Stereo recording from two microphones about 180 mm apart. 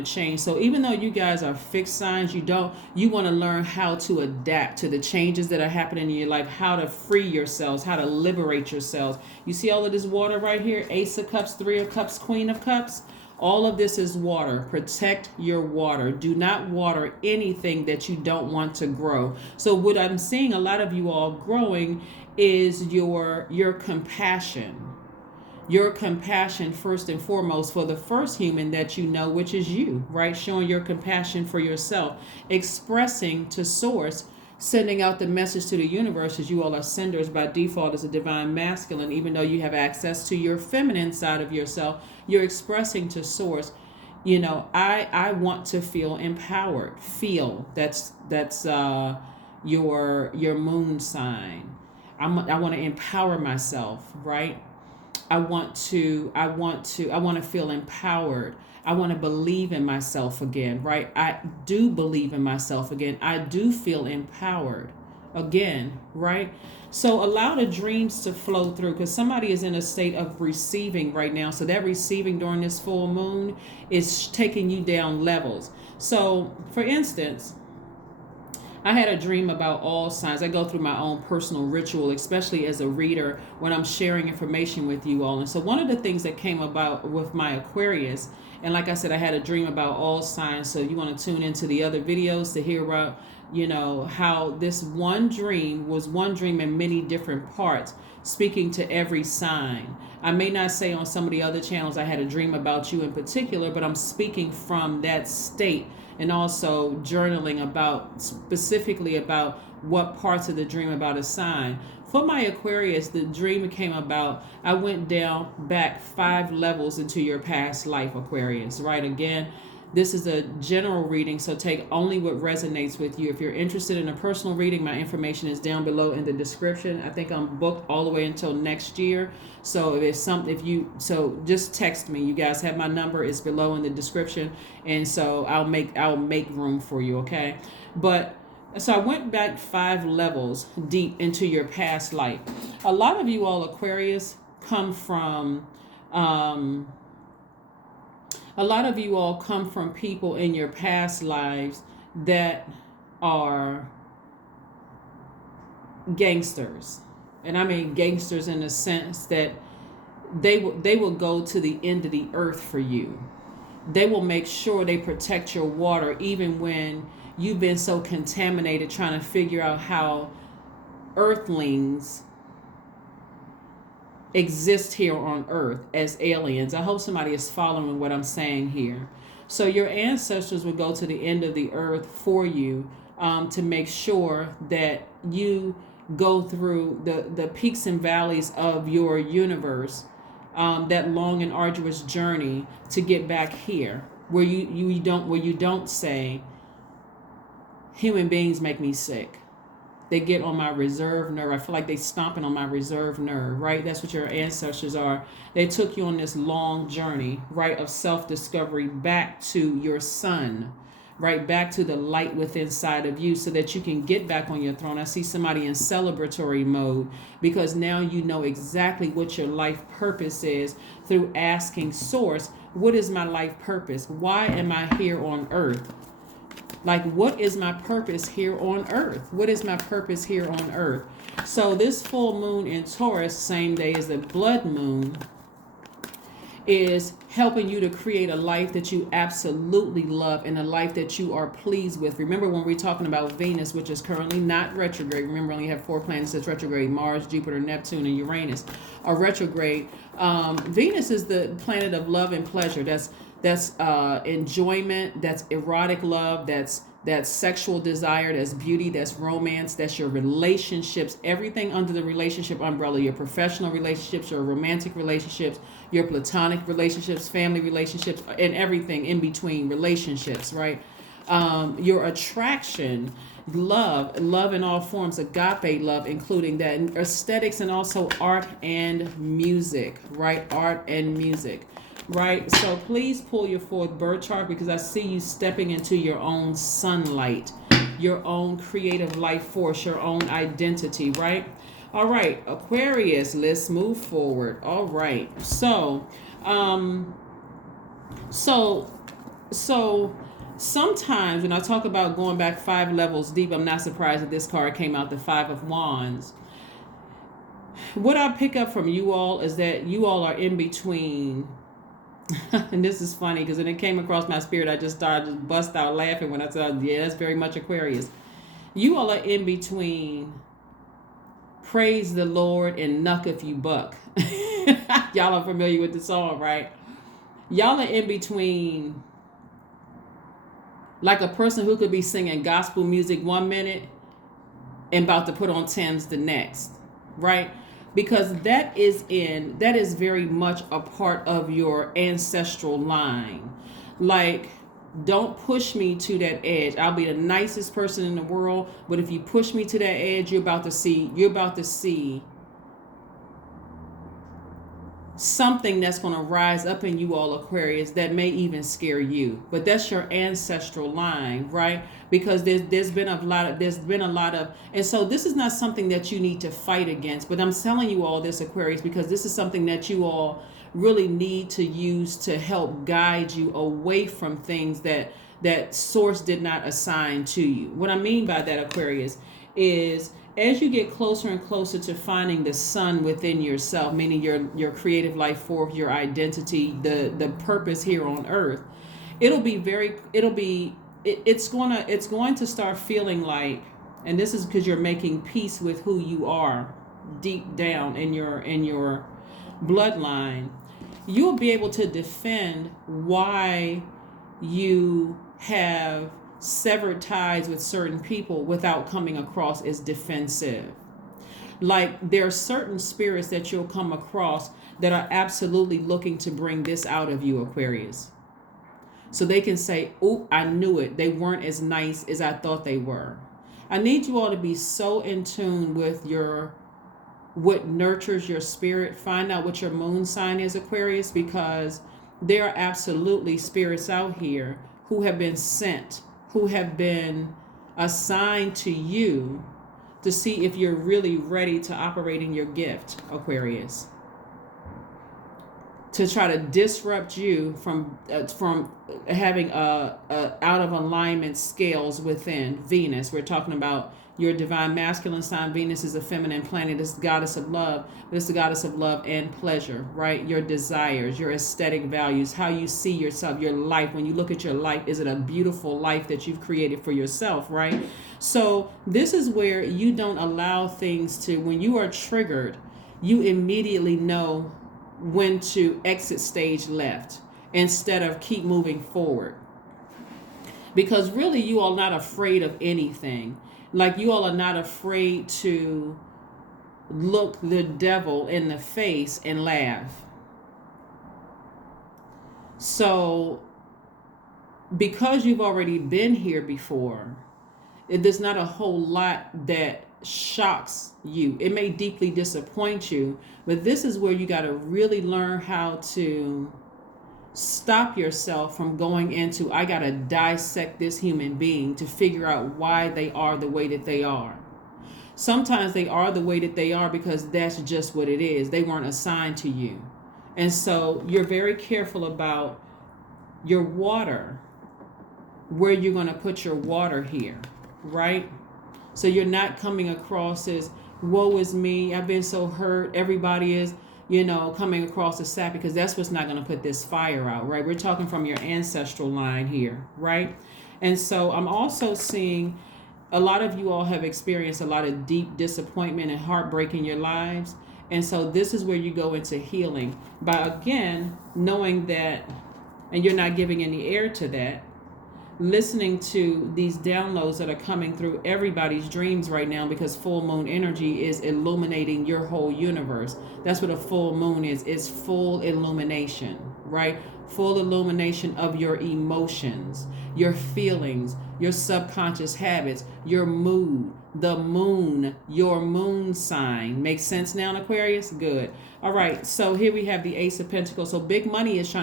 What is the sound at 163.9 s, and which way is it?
Speech, 40° right (ahead or behind).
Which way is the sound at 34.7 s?
50° right (ahead or behind).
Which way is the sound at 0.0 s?
40° right (ahead or behind).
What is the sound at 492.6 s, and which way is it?
Speech, 40° right (ahead or behind).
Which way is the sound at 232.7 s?
35° right (ahead or behind).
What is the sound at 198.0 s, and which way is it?
Speech, 40° right (ahead or behind).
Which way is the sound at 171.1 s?
40° right (ahead or behind).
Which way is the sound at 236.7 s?
40° right (ahead or behind).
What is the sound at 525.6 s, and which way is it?
Speech, 40° right (ahead or behind).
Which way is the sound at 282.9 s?
35° right (ahead or behind).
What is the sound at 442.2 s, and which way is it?
Speech, 40° right (ahead or behind).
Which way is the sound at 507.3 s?
40° right (ahead or behind).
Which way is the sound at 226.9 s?
40° right (ahead or behind).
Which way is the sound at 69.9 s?
40° right (ahead or behind).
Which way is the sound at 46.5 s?
40° right (ahead or behind).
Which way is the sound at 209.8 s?
45° right (ahead or behind).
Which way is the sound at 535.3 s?
40° right (ahead or behind).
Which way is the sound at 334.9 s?
40° right (ahead or behind).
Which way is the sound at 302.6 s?
40° right (ahead or behind).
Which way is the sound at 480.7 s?
40° right (ahead or behind).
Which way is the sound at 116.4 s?
40° right (ahead or behind).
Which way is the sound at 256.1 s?
40° right (ahead or behind).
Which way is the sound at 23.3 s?
40° right (ahead or behind).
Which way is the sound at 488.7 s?
40° right (ahead or behind).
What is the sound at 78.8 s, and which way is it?
Speech, 40° right (ahead or behind).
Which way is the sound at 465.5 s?
40° right (ahead or behind).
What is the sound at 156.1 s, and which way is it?
Speech, 40° right (ahead or behind).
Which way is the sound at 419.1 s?
40° right (ahead or behind).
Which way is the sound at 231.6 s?
35° right (ahead or behind).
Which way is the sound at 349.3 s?
40° right (ahead or behind).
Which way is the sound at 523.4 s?
40° right (ahead or behind).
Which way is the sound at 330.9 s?
40° right (ahead or behind).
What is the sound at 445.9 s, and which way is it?
Speech, 40° right (ahead or behind).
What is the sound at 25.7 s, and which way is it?
Speech, 40° right (ahead or behind).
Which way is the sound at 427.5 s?
40° right (ahead or behind).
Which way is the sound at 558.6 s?
40° right (ahead or behind).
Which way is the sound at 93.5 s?
40° right (ahead or behind).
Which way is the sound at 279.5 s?
50° right (ahead or behind).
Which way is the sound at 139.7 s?
40° right (ahead or behind).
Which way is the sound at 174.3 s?
40° right (ahead or behind).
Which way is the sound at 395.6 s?
40° right (ahead or behind).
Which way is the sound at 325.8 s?
40° right (ahead or behind).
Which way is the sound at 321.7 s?
40° right (ahead or behind).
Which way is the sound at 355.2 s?
40° right (ahead or behind).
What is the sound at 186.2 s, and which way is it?
Speech, 40° right (ahead or behind).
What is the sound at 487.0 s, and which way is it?
Speech, 40° right (ahead or behind).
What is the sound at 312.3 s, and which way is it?
A woman's voice, 40° right (ahead or behind).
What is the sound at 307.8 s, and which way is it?
A woman's voice, 40° right (ahead or behind).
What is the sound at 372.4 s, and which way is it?
Speech, 40° right (ahead or behind).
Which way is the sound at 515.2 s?
40° right (ahead or behind).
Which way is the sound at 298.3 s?
40° right (ahead or behind).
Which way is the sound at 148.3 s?
40° right (ahead or behind).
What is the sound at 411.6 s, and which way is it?
Speech, 40° right (ahead or behind).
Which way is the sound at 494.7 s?
40° right (ahead or behind).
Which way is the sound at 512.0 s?
40° right (ahead or behind).